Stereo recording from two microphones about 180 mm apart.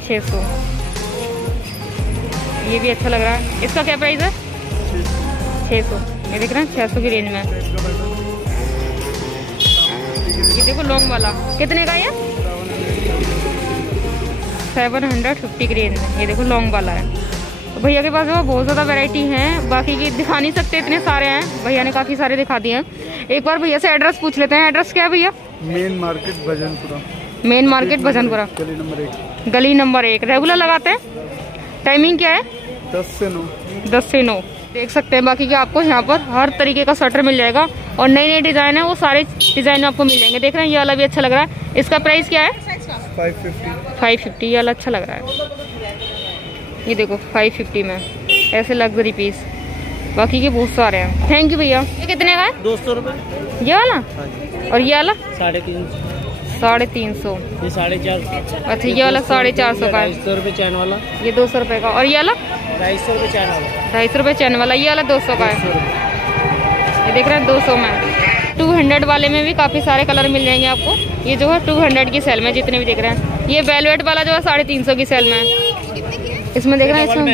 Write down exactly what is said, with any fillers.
छः सौ। ये भी अच्छा लग रहा है। इसका क्या प्राइस है? छः सौ। ये देख रहे हैं छः सौ की रेंज में। ये देखो लॉन्ग वाला कितने का? ये सेवन हंड्रेड फिफ्टी की रेंज में। ये देखो लॉन्ग वाला है। तो भैया के पास जो बहुत ज़्यादा वैरायटी है, बाकी की दिखा नहीं सकते, इतने सारे हैं। भैया ने काफ़ी सारे दिखा दिए हैं। एक बार भैया से एड्रेस पूछ लेते हैं। एड्रेस क्या है भैया? Main market Bhajanpura. Main market Bhajanpura, गली नंबर एक। गली नंबर एक। रेगुलर लगाते हैं? टाइमिंग क्या है? दस से नौ। दस से नौ। देख सकते हैं। बाकी कि आपको यहाँ पर हर तरीके का स्वेटर मिल जाएगा और नई नई डिजाइन है, वो सारे डिजाइन आपको मिल जाएंगे। देख रहे हैं ये वाला भी अच्छा लग रहा है। इसका प्राइस क्या है? Five fifty. Five fifty. ये वाला अच्छा लग रहा है। ये देखो फाइव फिफ्टी में ऐसे लग्जरी पीस। बाकी के बहुत सारे हैं। थैंक यू भैया। ये कितने का है? दो सौ रुपये। ये वाला? और ये वाला? साढ़े तीन सौ। साढ़े तीन सौ। ये साढ़े चार सौ। अच्छा ये वाला साढ़े चार सौ का है। सौ रुपये चैन वाला। ये दो सौ रुपये का। और ये वाला? ढाई सौ रुपये चैन वाला। ढाई सौ रुपये चैन वाला। ये वाला दो सौ का है। ये देख रहे हैं दो सौ में। टू हंड्रेड वाले में भी काफ़ी सारे कलर मिल जाएंगे आपको। ये जो है टू हंड्रेड की सेल में जितने भी देख रहे हैं। ये वेलवेट वाला जो है साढ़े तीन सौ की सेल में है। इसमें देख रहे हैं इसमें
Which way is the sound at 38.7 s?
10° right (ahead or behind).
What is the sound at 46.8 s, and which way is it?
Speech, 5° right (ahead or behind).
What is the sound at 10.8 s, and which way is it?
Speech, 5° right (ahead or behind).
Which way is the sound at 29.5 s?
15° right (ahead or behind).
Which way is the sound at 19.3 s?
10° right (ahead or behind).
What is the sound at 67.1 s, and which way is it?
Speech, 5° right (ahead or behind).